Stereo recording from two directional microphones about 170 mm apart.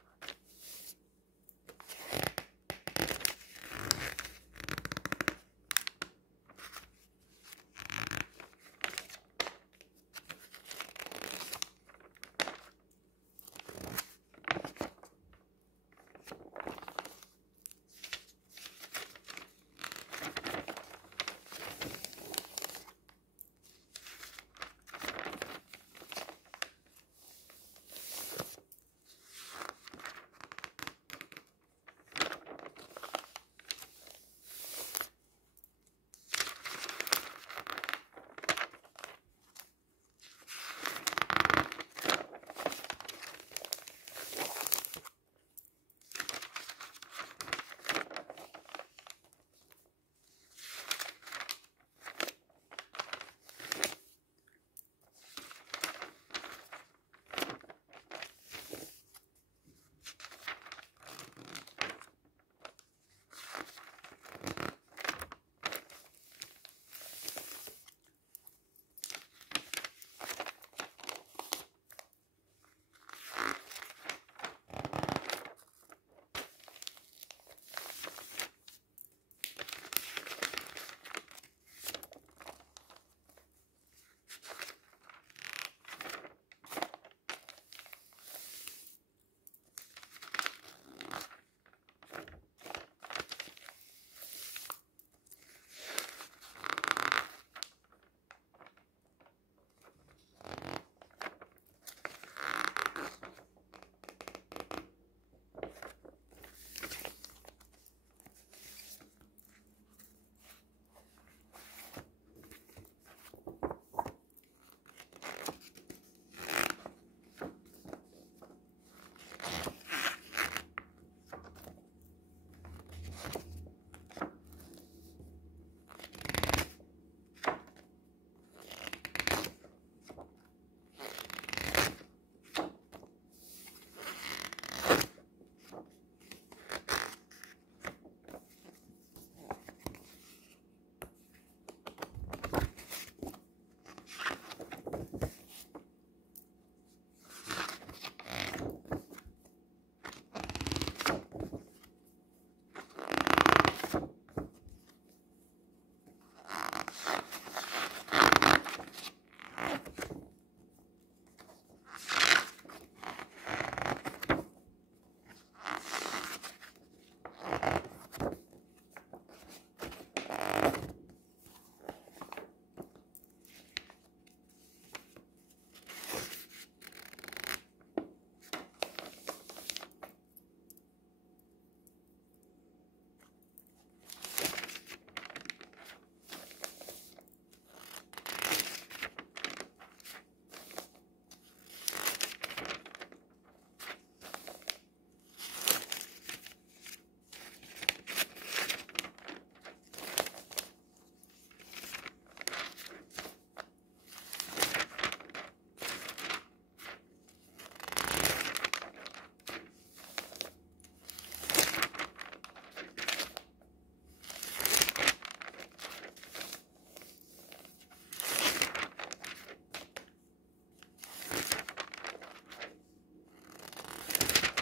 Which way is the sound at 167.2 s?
Centre (ahead or behind).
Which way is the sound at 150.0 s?
Centre (ahead or behind).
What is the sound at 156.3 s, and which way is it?
Dog, centre (ahead or behind).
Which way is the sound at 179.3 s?
15° right (ahead or behind).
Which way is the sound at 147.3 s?
5° right (ahead or behind).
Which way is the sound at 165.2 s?
Centre (ahead or behind).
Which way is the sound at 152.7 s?
Centre (ahead or behind).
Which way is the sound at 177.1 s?
20° left (ahead or behind).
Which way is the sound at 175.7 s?
25° left (ahead or behind).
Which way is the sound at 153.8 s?
10° right (ahead or behind).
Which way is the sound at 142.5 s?
10° right (ahead or behind).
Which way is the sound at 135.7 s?
Centre (ahead or behind).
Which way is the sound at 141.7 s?
Centre (ahead or behind).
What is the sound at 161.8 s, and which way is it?
Scissors, centre (ahead or behind).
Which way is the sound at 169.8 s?
5° left (ahead or behind).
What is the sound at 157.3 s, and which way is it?
Zipper, 5° right (ahead or behind).